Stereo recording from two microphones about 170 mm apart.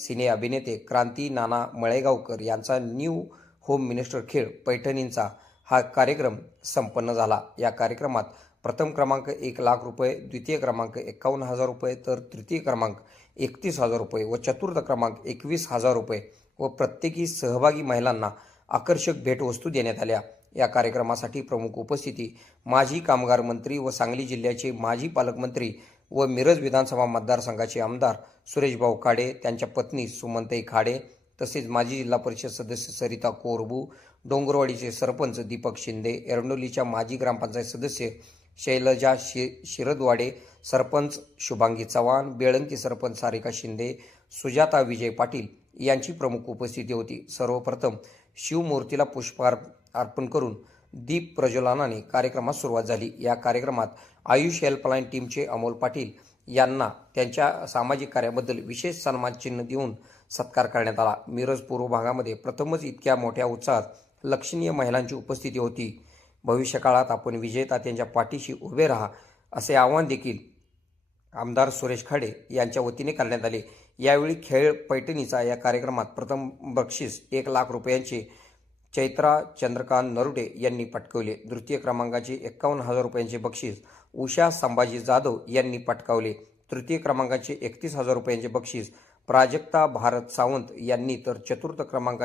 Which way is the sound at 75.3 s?
5° left (ahead or behind).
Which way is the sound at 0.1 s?
Centre (ahead or behind).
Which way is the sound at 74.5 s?
10° right (ahead or behind).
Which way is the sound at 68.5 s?
5° left (ahead or behind).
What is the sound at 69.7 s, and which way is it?
A man's voice, 5° left (ahead or behind).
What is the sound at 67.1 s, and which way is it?
A man's voice, 5° left (ahead or behind).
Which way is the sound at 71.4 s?
Centre (ahead or behind).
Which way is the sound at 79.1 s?
10° right (ahead or behind).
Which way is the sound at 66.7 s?
5° right (ahead or behind).